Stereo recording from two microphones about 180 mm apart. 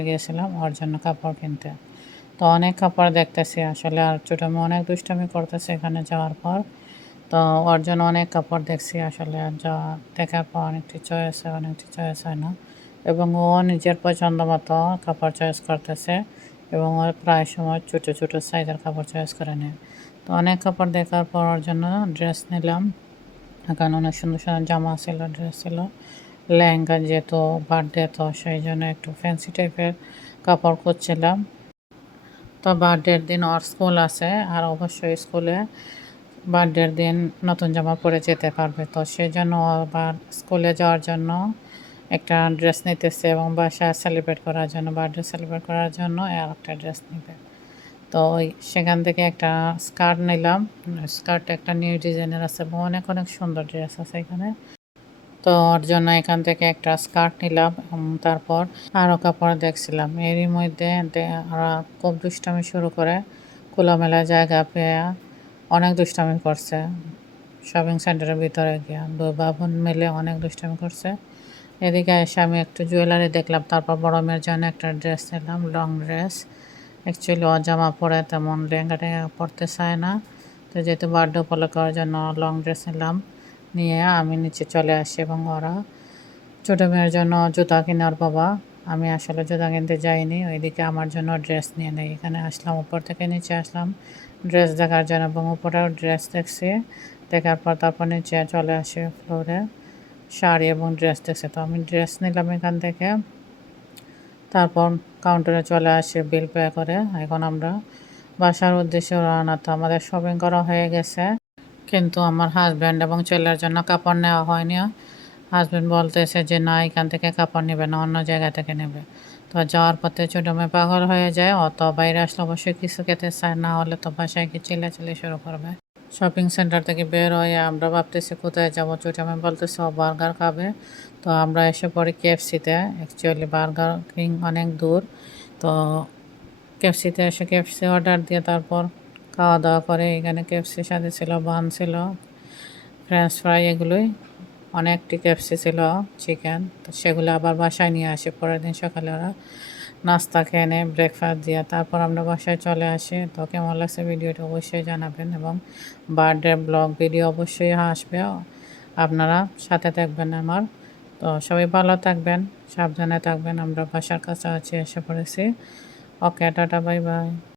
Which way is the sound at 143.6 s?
25° left (ahead or behind).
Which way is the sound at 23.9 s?
15° left (ahead or behind).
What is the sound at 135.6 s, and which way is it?
Speech, 35° left (ahead or behind).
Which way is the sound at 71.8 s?
25° left (ahead or behind).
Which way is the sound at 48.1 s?
20° left (ahead or behind).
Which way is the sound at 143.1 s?
25° left (ahead or behind).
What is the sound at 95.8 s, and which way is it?
Speech, 20° left (ahead or behind).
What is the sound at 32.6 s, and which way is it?
A woman's voice, 20° left (ahead or behind).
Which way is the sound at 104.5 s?
20° left (ahead or behind).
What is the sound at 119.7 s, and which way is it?
Speech, 20° left (ahead or behind).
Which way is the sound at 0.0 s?
20° left (ahead or behind).